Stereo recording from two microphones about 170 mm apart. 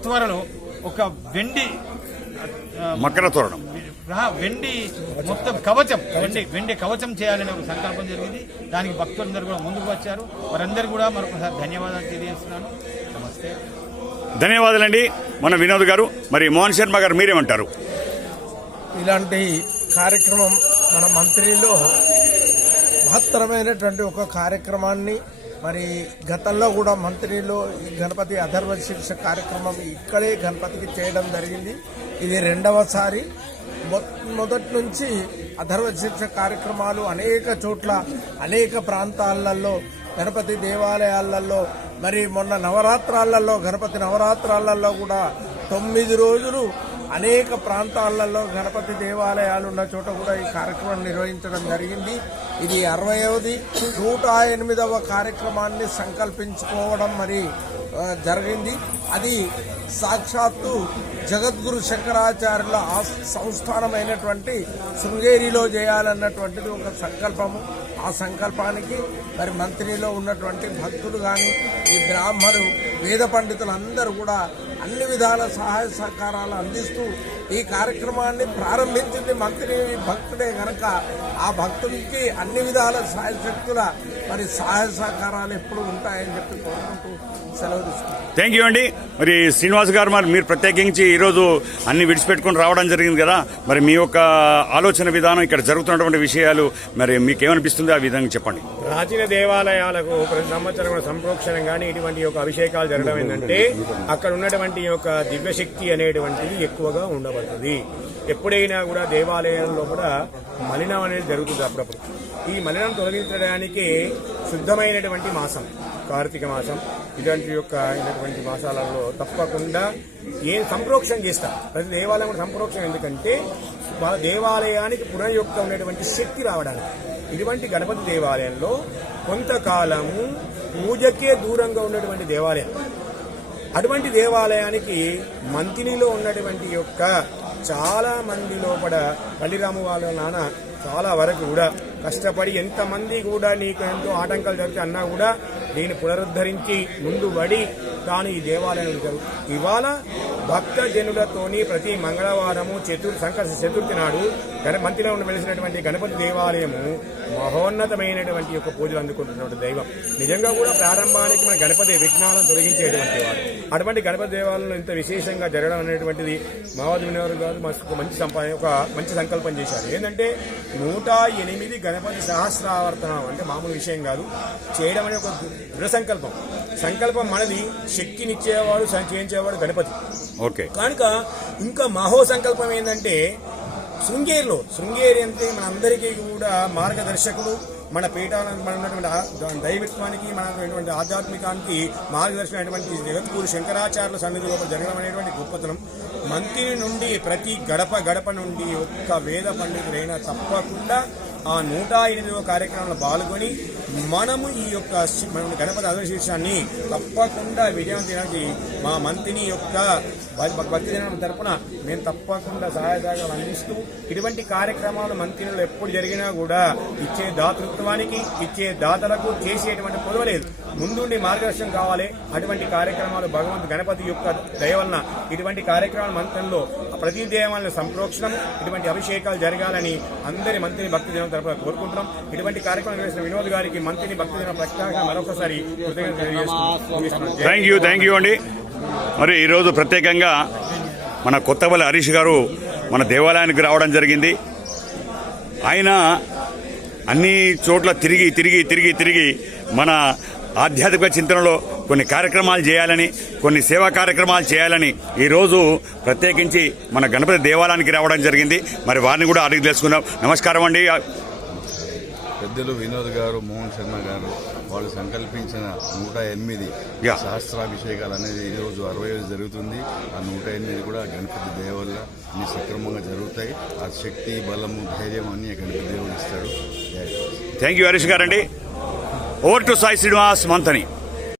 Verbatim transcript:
త్వరలో ఒక వెండి మకర తోరణం వెండి మొత్తం కవచం వెండి వెండి కవచం చేయాలనే ఒక సంకల్పం జరిగింది. దానికి భక్తులందరూ కూడా ముందుకు వచ్చారు. వారందరూ కూడా మరొకసారి ధన్యవాదాలు తెలియజేస్తున్నాను. నమస్తే. ధన్యవాదాలండి మన వినోద్ గారు. మరి మోహన్ శర్మ గారు మీరేమంటారు? ఇలాంటి కార్యక్రమం మన మంత్రిలో మహత్తరమైనటువంటి ఒక కార్యక్రమాన్ని మరి గతంలో కూడా మంత్రిలో ఈ గణపతి అథర్వ శీర్ష కార్యక్రమం ఇక్కడే గణపతికి చేయడం జరిగింది. ఇది రెండవసారి. మొదటి నుంచి అథర్వ శీర్ష కార్యక్రమాలు అనేక చోట్ల అనేక ప్రాంతాలలో గణపతి దేవాలయాలలో మరి మొన్న నవరాత్రాలలో గణపతి నవరాత్రాలలో కూడా తొమ్మిది రోజులు అనేక ప్రాంతాలలో గణపతి దేవాలయాలు ఉన్న చోట కూడా ఈ కార్యక్రమం నిర్వహించడం జరిగింది. ఇది అరవైవది నూట ఎనిమిదవ కార్యక్రమాన్ని సంకల్పించుకోవడం మరి జరిగింది. అది సాక్షాత్తు జగద్గురు శంకరాచార్యుల సంస్థానమైనటువంటి శృంగేరిలో చేయాలన్నటువంటిది ఒక సంకల్పము. ఆ సంకల్పానికి మరి మంత్రిలో ఉన్నటువంటి భక్తులు కానీ ఈ బ్రాహ్మణులు వేద పండితులందరూ కూడా అన్ని విధాల సహాయ సహకారాలు అందిస్తూ ఈ కార్యక్రమాన్ని ప్రారంభించింది మంత్రి భక్తుడే కనుక ఆ భక్తుడికి అన్ని విధాల సహాయ శక్తుల మరి సహాయ సహకారాలు ఎప్పుడు ఉంటాయని చెప్పి కోరుకుంటూ సెలవు తీసుకుంటాం. థ్యాంక్ యూ అండి. మరి శ్రీనివాస్ గారు మరి మీరు ప్రత్యేకించి ఈరోజు అన్ని విడిచిపెట్టుకుని రావడం జరిగింది కదా, మరి మీ యొక్క ఆలోచన విధానం ఇక్కడ జరుగుతున్నటువంటి విషయాలు మరి మీకేమనిపిస్తుంది ఆ విధంగా చెప్పండి. ప్రాచీన దేవాలయాలకు ప్రతి సంవత్సరం సంప్రోక్షణం కానీ ఇటువంటి యొక్క అభిషేకాలు జరగడం ఏంటంటే అక్కడ ఉన్నటువంటి యొక్క దివ్యశక్తి అనేటువంటిది ఎక్కువగా ఉండబడుతుంది. ఎప్పుడైనా కూడా దేవాలయంలో కూడా మలినం అనేది జరుగుతుంది. అప్పుడప్పుడు ఈ మలినం తొలగించడానికి శుద్ధమైనటువంటి మాసం కార్తీక మాసం ఇటువంటి యొక్క అయినటువంటి మాసాలలో తప్పకుండా ఏం సంప్రోక్షణ చేస్తాం. ప్రతి దేవాలయం కూడా సంప్రోక్షణ ఎందుకంటే దేవాలయానికి పునర్యుక్త ఉన్నటువంటి శక్తి రావడానికి. ఇటువంటి గణపతి దేవాలయంలో కొంతకాలము పూజకే దూరంగా ఉన్నటువంటి దేవాలయం. అటువంటి దేవాలయానికి మంతినిలో ఉన్నటువంటి యొక్క చాలా మంది లోపల పల్లిరాము వాళ్ళ నాన్న చాలా వరకు కూడా కష్టపడి ఎంతమంది కూడా నీకు ఎంతో ఆటంకాలు జరిగితే అన్నా కూడా దీన్ని పునరుద్ధరించి ముందు పడి తాను ఈ దేవాలయం జరుగుతుంది. ఇవాళ భక్త జనులతోని ప్రతి మంగళవారము చతుర్ సంకట చతుర్థి నాడు మంత్రిలో ఉన్న వెలిసినటువంటి గణపతి దేవాలయము మహోన్నతమైనటువంటి యొక్క పూజలు అందుకుంటున్నటువంటి దైవం. నిజంగా కూడా ప్రారంభానికి మన గణపతి విఘ్నాలను తొలగించేటువంటి వాడు. అటువంటి గణపతి దేవాలయంలో ఇంత విశేషంగా జరగడం అనేటువంటిది మహావతి వినోద్ గారు మనకు మంచి సంపాదన ఒక మంచి సంకల్పం చేశారు. ఏంటంటే నూట ఎనిమిది గణపతి సహస్రావర్తనం అంటే మామూలు విషయం కాదు. చేయడం అనే ఒక దృఢ సంకల్పం. సంకల్పం మనది, శక్తినిచ్చేవాడు చేయించేవాడు గణపతి. ఓకే కనుక ఇంకా మహో సంకల్పం ఏంటంటే శృంగేరిలో శృంగేరి అంటే మన అందరికీ కూడా మార్గదర్శకుడు. మన పీఠానికి మన ఉన్నటువంటి దైవత్వానికి మనటువంటి ఆధ్యాత్మికానికి మార్గదర్శనం అయినటువంటి జగద్గురు శంకరాచార్యుల సన్నిధి లోపల జరగడం అనేటువంటి గొప్పతనం. మంత్రి నుండి ప్రతి గడప గడప నుండి ఒక్క వేద పండితుడైనా తప్పకుండా ఆ నూట ఎనిమిదవ కార్యక్రమంలో పాల్గొని మనము ఈ యొక్క గణపతి అధోశీర్షాన్ని తప్పకుండా విజయవంతానికి మా మంత్రిని యొక్క భక్తి దినం తరపున మేము తప్పకుండా సహాయ సహకారాలు అందిస్తూ ఇటువంటి కార్యక్రమాలు మంత్రిలో ఎప్పుడు జరిగినా కూడా ఇచ్చే దాతృత్వానికి ఇచ్చే దాతలకు చేసేటువంటి పొదవలేదు. ముందుండి మార్గదర్శనం కావాలి. అటువంటి కార్యక్రమాలు భగవంతు గణపతి యొక్క దయ వలన ఇటువంటి కార్యక్రమాల మంత్రంలో ప్రతి దేవాలయంలో సంప్రోక్షణం ఇటువంటి అభిషేకాలు జరగాలని అందరి మంత్రిని భక్తి దినం తరపున కోరుకుంటున్నాం. ఇటువంటి కార్యక్రమం చేసిన వినోద్ గారికి మంత్రిని భక్తి దినం ప్రత్యేకంగా మరొకసారి కృతజ్ఞతలు తెలియజేస్తున్నాం. థ్యాంక్ యూ థ్యాంక్ యూ అండి. మరి ఈరోజు ప్రత్యేకంగా మన కొత్తపల్లి హరీష్ గారు మన దేవాలయానికి రావడం జరిగింది. ఆయన అన్ని చోట్ల తిరిగి తిరిగి తిరిగి తిరిగి మన ఆధ్యాత్మిక చింతనలో కొన్ని కార్యక్రమాలు చేయాలని, కొన్ని సేవా కార్యక్రమాలు చేయాలని ఈరోజు ప్రత్యేకించి మన గణపతి దేవాలయానికి రావడం జరిగింది. మరి వారిని కూడా అడిగి తెలుసుకున్నాం. నమస్కారం అండి. పెద్దలు వినోద్ గారు, మోహన్ శర్మ గారు వాళ్ళు సంకల్పించిన నూట ఎనిమిది సహస్రాభిషేకాలు అనేది ఈరోజు అరవై ఐదు జరుగుతుంది. ఆ నూట ఎనిమిది కూడా గణపతి దయ వల్ల అన్ని సక్రమంగా జరుగుతాయి. ఆ శక్తి, బలము, ధైర్యం అన్ని గణపతి దేవుడు ఇస్తాడు. థ్యాంక్ యూ హరీష్ గారండి. Over to Sai Srinivas Manthani.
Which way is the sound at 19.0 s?
5° right (ahead or behind).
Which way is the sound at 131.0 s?
15° left (ahead or behind).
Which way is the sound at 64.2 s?
10° left (ahead or behind).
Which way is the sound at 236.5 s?
45° right (ahead or behind).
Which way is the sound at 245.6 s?
5° right (ahead or behind).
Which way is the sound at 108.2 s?
5° left (ahead or behind).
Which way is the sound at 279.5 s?
5° right (ahead or behind).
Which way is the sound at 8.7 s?
Centre (ahead or behind).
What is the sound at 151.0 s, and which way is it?
A man's voice, 15° left (ahead or behind).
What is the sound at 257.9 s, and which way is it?
A man's voice, centre (ahead or behind).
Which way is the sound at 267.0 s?
Centre (ahead or behind).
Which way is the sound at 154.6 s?
15° left (ahead or behind).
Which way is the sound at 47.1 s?
15° right (ahead or behind).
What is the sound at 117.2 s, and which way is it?
A man's voice, 15° left (ahead or behind).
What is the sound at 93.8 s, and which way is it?
A man's voice, centre (ahead or behind).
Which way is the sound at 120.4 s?
15° left (ahead or behind).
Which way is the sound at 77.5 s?
20° left (ahead or behind).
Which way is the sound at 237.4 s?
Centre (ahead or behind).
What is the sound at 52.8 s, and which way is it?
Speech, 25° left (ahead or behind).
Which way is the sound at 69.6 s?
20° left (ahead or behind).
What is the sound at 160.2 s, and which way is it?
A man's voice, 15° left (ahead or behind).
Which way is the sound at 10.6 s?
Centre (ahead or behind).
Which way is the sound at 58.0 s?
20° left (ahead or behind).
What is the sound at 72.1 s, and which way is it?
Speech, 20° left (ahead or behind).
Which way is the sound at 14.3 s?
Centre (ahead or behind).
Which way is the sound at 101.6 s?
10° left (ahead or behind).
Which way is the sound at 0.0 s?
5° right (ahead or behind).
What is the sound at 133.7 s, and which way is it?
A man's voice, 15° left (ahead or behind).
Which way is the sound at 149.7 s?
15° left (ahead or behind).